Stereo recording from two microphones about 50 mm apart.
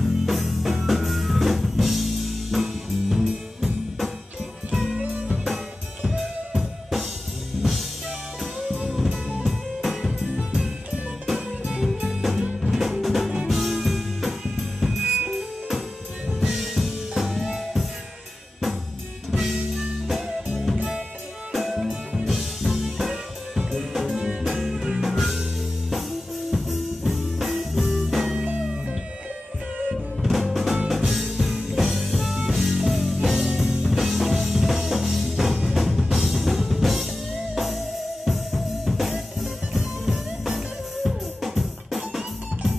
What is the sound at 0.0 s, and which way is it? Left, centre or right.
Music, centre.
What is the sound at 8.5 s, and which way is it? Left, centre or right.
Music, centre.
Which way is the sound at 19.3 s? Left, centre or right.
Centre.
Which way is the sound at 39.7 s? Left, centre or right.
Centre.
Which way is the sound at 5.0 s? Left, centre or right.
Right.